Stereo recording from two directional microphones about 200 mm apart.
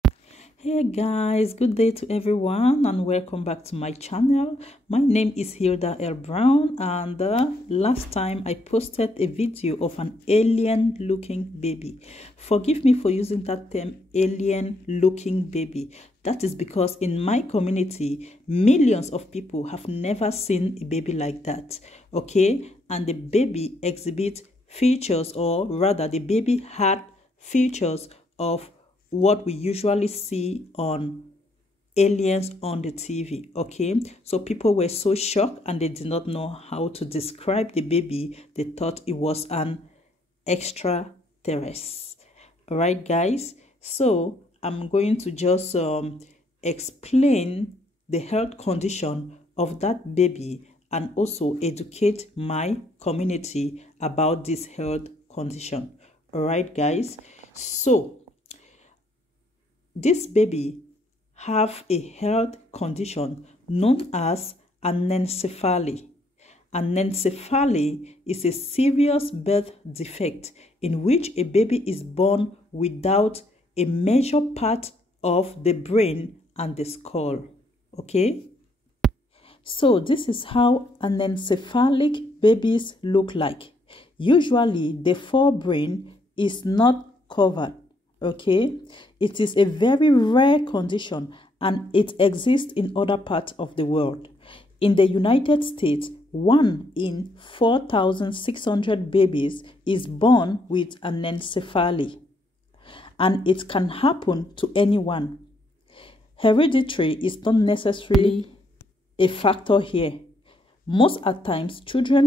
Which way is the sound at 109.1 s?
25° left (ahead or behind).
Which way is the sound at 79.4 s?
25° left (ahead or behind).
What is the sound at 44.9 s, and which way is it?
Speech, 30° left (ahead or behind).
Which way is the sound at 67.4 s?
30° left (ahead or behind).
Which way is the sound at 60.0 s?
35° left (ahead or behind).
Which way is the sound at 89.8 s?
20° left (ahead or behind).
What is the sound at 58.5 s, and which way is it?
Whispering, 35° left (ahead or behind).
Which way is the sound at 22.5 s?
35° left (ahead or behind).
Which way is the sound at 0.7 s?
35° left (ahead or behind).